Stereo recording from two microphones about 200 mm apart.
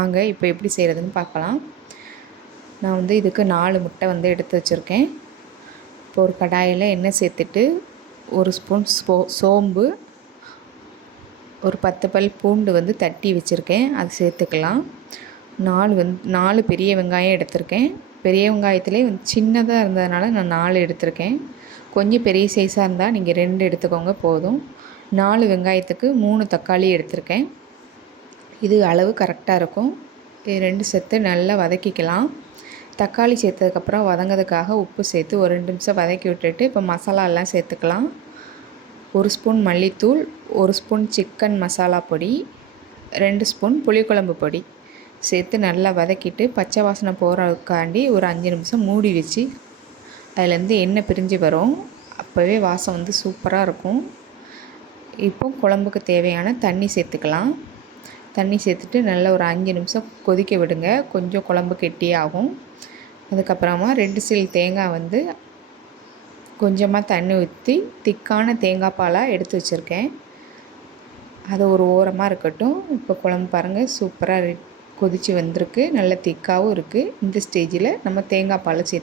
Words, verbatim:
வாங்க இப்போ எப்படி செய்கிறதுன்னு பார்க்கலாம். நான் வந்து இதுக்கு நாலு முட்டை வந்து எடுத்து வச்சுருக்கேன். இப்போ ஒரு கடாயில் எண்ணெய் சேர்த்துட்டு ஒரு ஸ்பூன் சோ சோம்பு ஒரு பத்து பல் பூண்டு வந்து தட்டி வச்சுருக்கேன், அது சேர்த்துக்கலாம். நாலு வந்து நாலு பெரிய வெங்காயம் எடுத்திருக்கேன். பெரிய வெங்காயத்துலேயே வந்து சின்னதாக இருந்ததுனால நான் நாலு எடுத்திருக்கேன். கொஞ்சம் பெரிய சைஸாக இருந்தால் நீங்கள் ரெண்டு எடுத்துக்கோங்க போதும். நாலு வெங்காயத்துக்கு மூணு தக்காளி எடுத்திருக்கேன். இது அளவு கரெக்டாக இருக்கும். இது ரெண்டு சேர்த்து நல்லா வதக்கிக்கலாம். தக்காளி சேர்த்ததுக்கப்புறம் வதங்கிறதுக்காக உப்பு சேர்த்து ஒரு ரெண்டு நிமிஷம் வதக்கி விட்டுட்டு இப்போ மசாலாலாம் சேர்த்துக்கலாம். ஒரு ஸ்பூன் மல்லித்தூள், ஒரு ஸ்பூன் சிக்கன் மசாலா பொடி, ரெண்டு ஸ்பூன் புளிக்குழம்பு பொடி சேர்த்து நல்லா வதக்கிட்டு பச்சை வாசனை போகிறதுக்காண்டி ஒரு அஞ்சு நிமிஷம் மூடி வச்சு அதிலேருந்து எண்ணெய் பிரிஞ்சு வரும். அப்போவே வாசம் வந்து சூப்பராக இருக்கும். இப்போ குழம்புக்கு தேவையான தண்ணி சேர்த்துக்கலாம். தண்ணி சேர்த்துட்டு நல்லா ஒரு அஞ்சு நிமிஷம் கொதிக்க விடுங்க. கொஞ்சம் குழம்பு கெட்டியாகும். அதுக்கப்புறமா ரெண்டு சீல் தேங்காய் வந்து கொஞ்சமாக தண்ணி ஊற்றி திக்கான தேங்காய் பாலாக எடுத்து வச்சுருக்கேன். அது ஒரு ஓரமாக இருக்கட்டும். இப்போ குழம்பு பாருங்கள் சூப்பராக கொதித்து வந்திருக்கு, நல்ல திக்காகவும் இருக்குது. இந்த ஸ்டேஜில் நம்ம தேங்காய் பாலை சேர்த்து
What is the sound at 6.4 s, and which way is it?
Speech, 50° right (ahead or behind).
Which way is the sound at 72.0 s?
45° right (ahead or behind).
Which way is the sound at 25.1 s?
45° right (ahead or behind).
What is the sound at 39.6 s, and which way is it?
A woman's voice, 50° right (ahead or behind).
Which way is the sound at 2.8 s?
45° right (ahead or behind).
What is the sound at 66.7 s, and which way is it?
Speech, 45° right (ahead or behind).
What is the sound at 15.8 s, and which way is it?
Speech, 50° right (ahead or behind).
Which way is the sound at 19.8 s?
50° right (ahead or behind).